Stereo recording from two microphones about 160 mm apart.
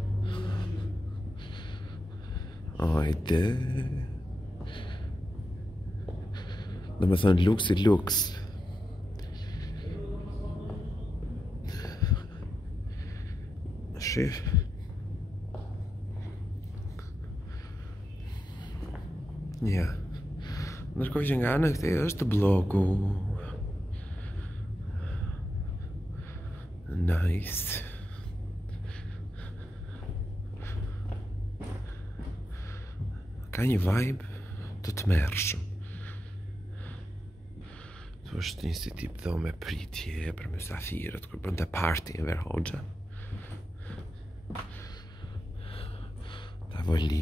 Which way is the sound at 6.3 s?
30° left (ahead or behind).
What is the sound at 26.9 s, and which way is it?
Speech, 15° left (ahead or behind).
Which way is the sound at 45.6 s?
35° left (ahead or behind).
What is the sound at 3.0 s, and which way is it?
Speech, 25° left (ahead or behind).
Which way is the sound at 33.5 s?
15° left (ahead or behind).